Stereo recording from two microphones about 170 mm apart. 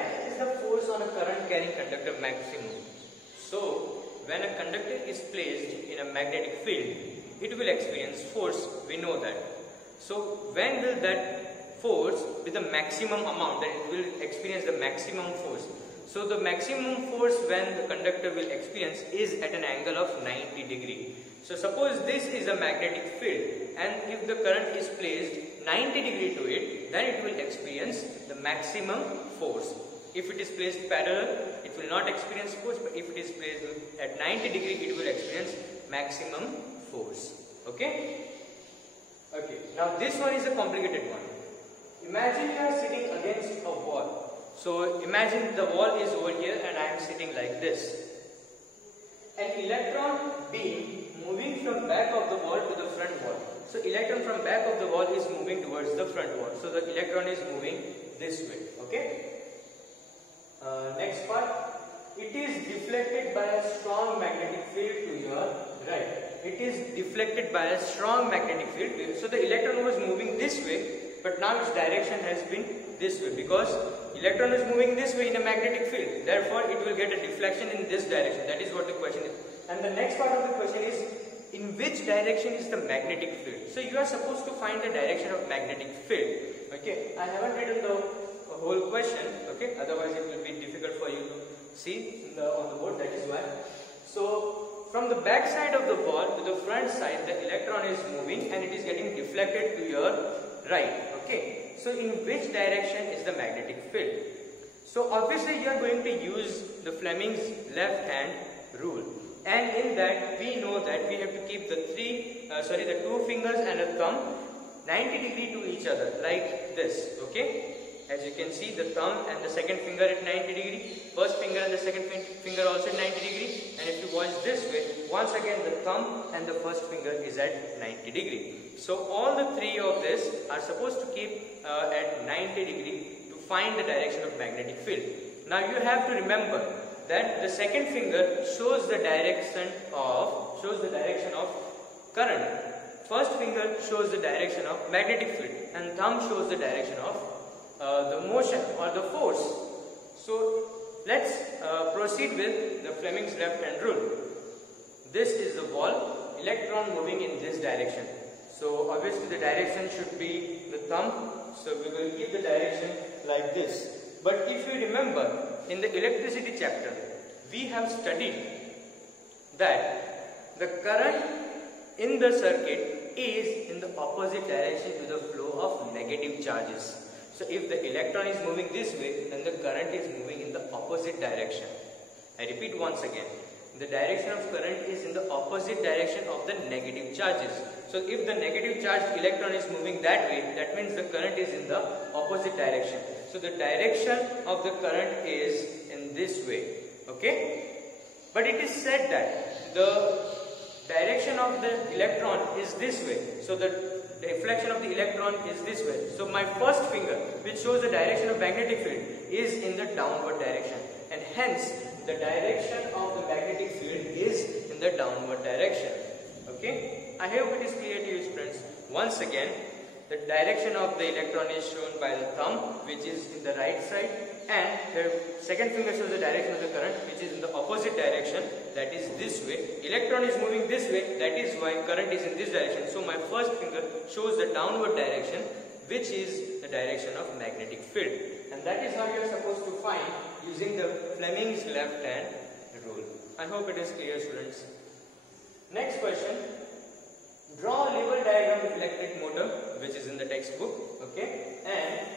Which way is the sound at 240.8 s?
15° left (ahead or behind).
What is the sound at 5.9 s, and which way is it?
A man's voice, 5° right (ahead or behind).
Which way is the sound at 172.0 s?
Centre (ahead or behind).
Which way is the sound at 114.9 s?
15° right (ahead or behind).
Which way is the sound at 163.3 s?
30° left (ahead or behind).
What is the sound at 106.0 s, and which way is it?
A man's voice, centre (ahead or behind).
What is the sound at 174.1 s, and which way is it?
A man's voice, 10° right (ahead or behind).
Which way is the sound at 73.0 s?
5° left (ahead or behind).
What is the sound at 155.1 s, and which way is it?
A man's voice, 15° right (ahead or behind).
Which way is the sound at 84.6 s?
Centre (ahead or behind).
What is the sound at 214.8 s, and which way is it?
A man's voice, 5° left (ahead or behind).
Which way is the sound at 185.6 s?
Centre (ahead or behind).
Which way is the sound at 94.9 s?
20° left (ahead or behind).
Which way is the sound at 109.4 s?
10° right (ahead or behind).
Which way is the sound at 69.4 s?
10° right (ahead or behind).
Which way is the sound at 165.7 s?
5° right (ahead or behind).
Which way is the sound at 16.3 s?
Centre (ahead or behind).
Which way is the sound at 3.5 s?
5° left (ahead or behind).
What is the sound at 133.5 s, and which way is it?
A man's voice, 5° right (ahead or behind).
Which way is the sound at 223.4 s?
15° right (ahead or behind).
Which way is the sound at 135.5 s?
10° right (ahead or behind).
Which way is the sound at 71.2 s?
5° left (ahead or behind).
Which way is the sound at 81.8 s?
5° left (ahead or behind).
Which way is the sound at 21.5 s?
5° left (ahead or behind).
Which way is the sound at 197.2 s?
10° right (ahead or behind).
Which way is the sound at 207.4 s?
10° right (ahead or behind).